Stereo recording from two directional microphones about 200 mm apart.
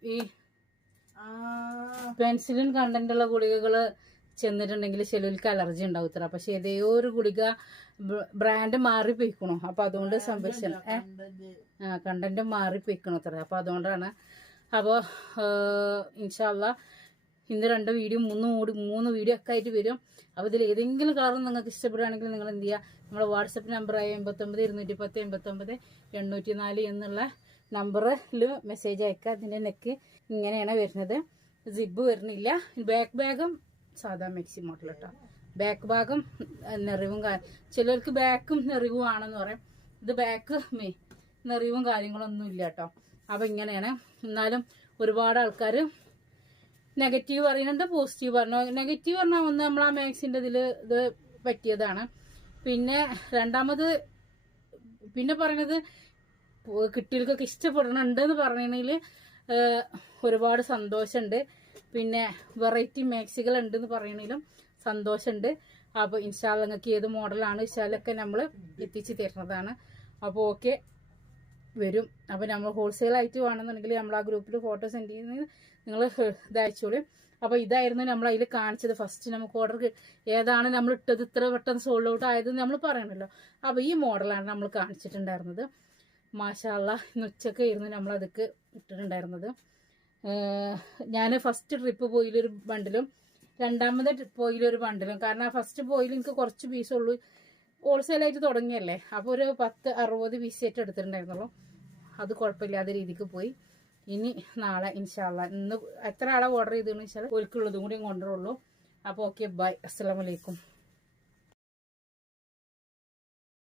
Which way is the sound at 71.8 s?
20° right (ahead or behind).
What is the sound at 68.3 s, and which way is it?
Speech, 20° right (ahead or behind).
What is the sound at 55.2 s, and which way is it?
A woman's voice, 20° right (ahead or behind).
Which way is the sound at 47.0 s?
20° right (ahead or behind).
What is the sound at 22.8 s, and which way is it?
Speech, 20° right (ahead or behind).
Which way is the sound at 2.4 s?
20° right (ahead or behind).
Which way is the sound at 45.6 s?
25° right (ahead or behind).